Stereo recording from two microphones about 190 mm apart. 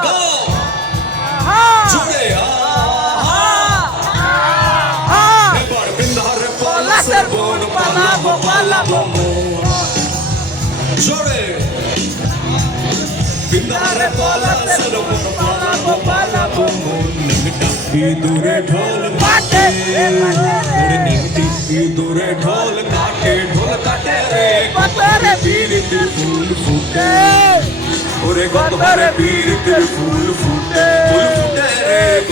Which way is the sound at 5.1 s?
15° right (ahead or behind).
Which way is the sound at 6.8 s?
5° right (ahead or behind).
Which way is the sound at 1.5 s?
5° right (ahead or behind).